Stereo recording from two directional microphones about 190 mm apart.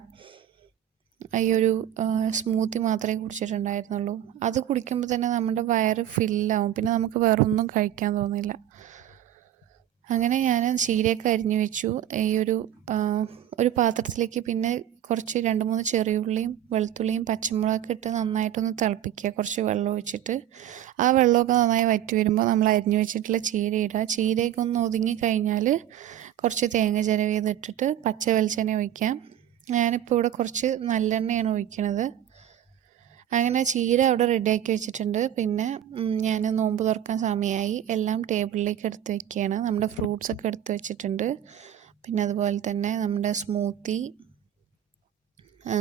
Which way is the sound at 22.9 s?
45° right (ahead or behind).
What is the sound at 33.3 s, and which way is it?
Speech, 40° right (ahead or behind).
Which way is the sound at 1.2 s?
40° right (ahead or behind).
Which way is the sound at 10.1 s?
40° right (ahead or behind).